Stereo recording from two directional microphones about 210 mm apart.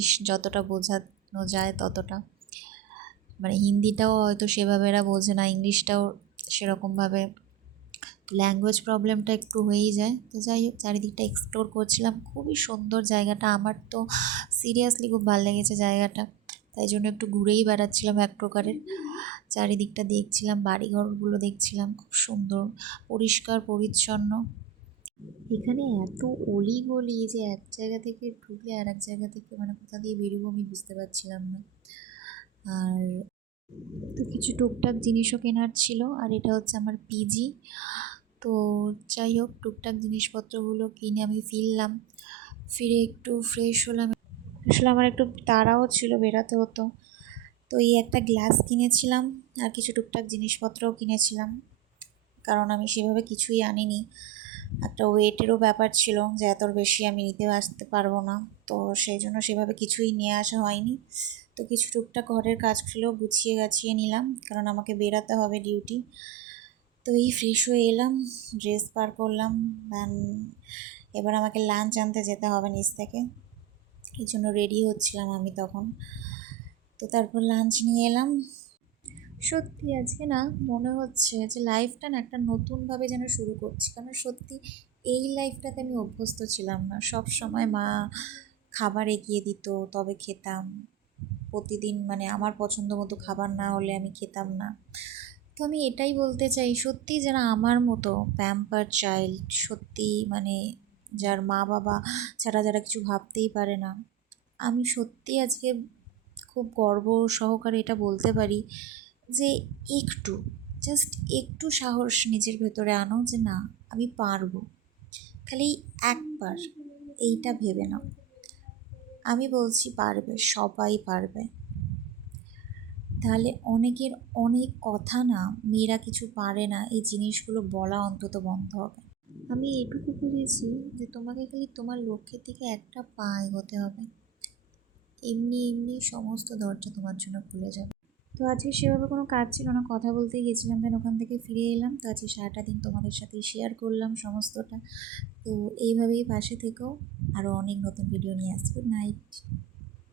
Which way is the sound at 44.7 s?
45° right (ahead or behind).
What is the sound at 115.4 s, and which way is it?
Speech, 35° right (ahead or behind).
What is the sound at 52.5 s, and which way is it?
Speech, 35° right (ahead or behind).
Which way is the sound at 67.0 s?
35° right (ahead or behind).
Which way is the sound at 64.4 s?
35° right (ahead or behind).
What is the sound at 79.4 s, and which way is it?
Speech, 35° right (ahead or behind).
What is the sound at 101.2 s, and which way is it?
A woman's voice, 35° right (ahead or behind).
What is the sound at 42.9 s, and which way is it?
Speech, 35° right (ahead or behind).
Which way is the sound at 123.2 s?
30° right (ahead or behind).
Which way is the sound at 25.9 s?
40° right (ahead or behind).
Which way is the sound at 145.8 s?
25° right (ahead or behind).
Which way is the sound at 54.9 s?
40° right (ahead or behind).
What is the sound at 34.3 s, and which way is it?
Speech, 40° right (ahead or behind).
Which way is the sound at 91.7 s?
30° right (ahead or behind).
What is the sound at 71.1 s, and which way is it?
Speech, 40° right (ahead or behind).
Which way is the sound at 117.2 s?
30° right (ahead or behind).